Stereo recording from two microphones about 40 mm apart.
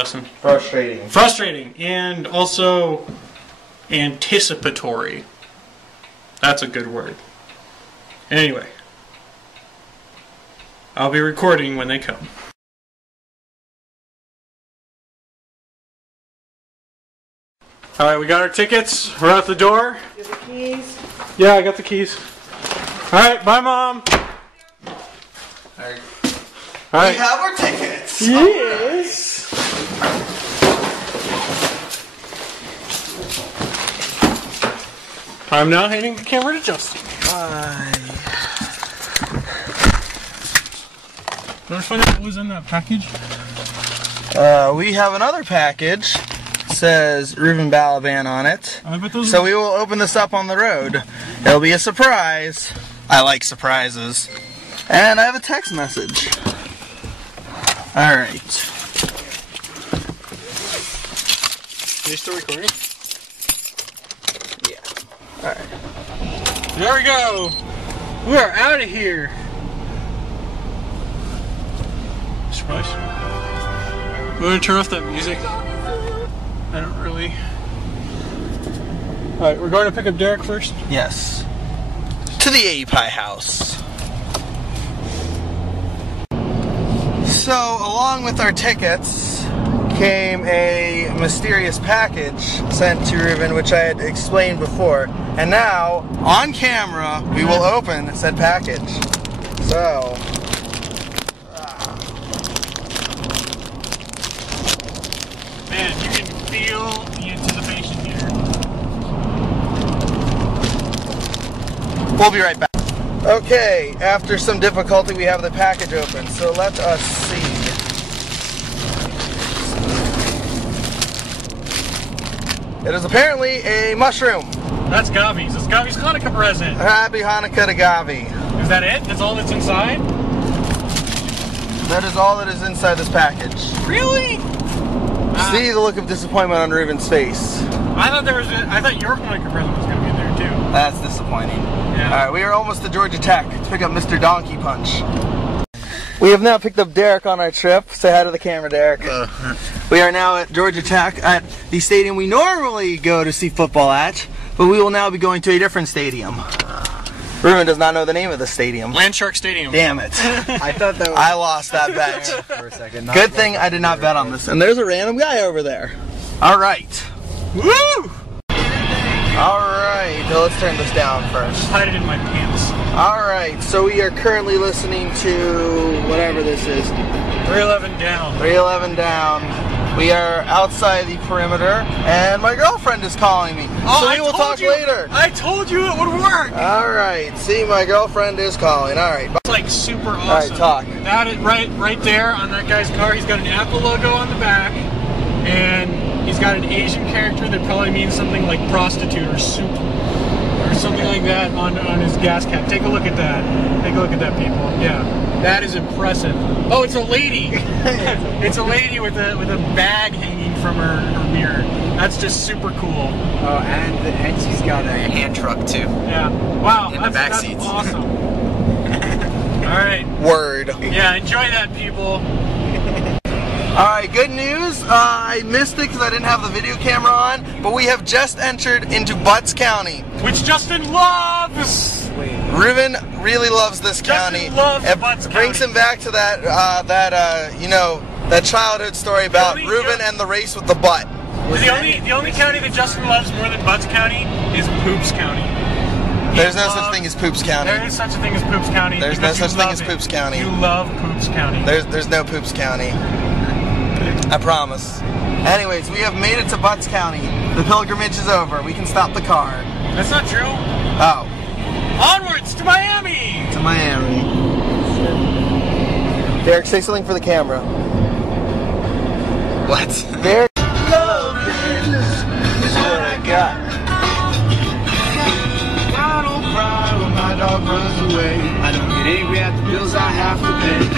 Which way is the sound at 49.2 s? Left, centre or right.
Left.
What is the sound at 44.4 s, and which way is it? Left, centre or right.
Speech, right.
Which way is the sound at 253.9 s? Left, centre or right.
Centre.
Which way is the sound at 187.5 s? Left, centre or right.
Centre.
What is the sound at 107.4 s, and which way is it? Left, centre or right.
Vehicle, centre.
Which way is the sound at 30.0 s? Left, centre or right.
Centre.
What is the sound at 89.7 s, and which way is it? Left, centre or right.
Music, centre.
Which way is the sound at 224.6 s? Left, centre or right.
Left.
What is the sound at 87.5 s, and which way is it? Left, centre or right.
Speech, centre.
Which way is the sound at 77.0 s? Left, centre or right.
Centre.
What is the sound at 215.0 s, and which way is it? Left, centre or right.
Speech, right.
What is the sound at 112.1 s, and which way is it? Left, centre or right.
Speech, centre.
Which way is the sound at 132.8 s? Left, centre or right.
Centre.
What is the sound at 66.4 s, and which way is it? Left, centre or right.
Speech, right.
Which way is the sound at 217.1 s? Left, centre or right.
Centre.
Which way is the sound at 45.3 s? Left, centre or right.
Centre.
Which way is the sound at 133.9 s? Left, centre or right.
Left.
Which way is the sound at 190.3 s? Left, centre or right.
Centre.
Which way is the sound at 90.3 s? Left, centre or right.
Centre.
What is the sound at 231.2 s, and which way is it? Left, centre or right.
Speech, left.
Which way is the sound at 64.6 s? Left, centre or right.
Right.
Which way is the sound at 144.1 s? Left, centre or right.
Centre.